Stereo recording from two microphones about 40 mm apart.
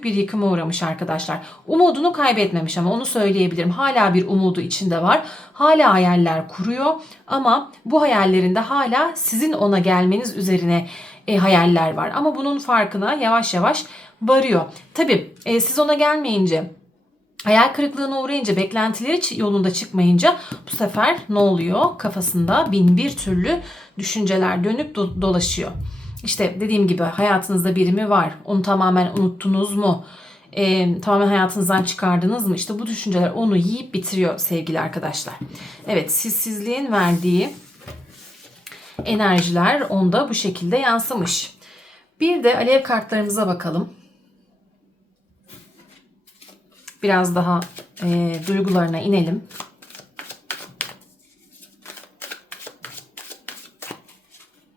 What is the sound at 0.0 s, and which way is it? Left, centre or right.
A woman's voice, left.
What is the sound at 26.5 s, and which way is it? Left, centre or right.
Speech, left.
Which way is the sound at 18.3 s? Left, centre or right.
Left.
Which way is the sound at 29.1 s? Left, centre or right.
Left.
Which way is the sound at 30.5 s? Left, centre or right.
Centre.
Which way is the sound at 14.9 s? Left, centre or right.
Centre.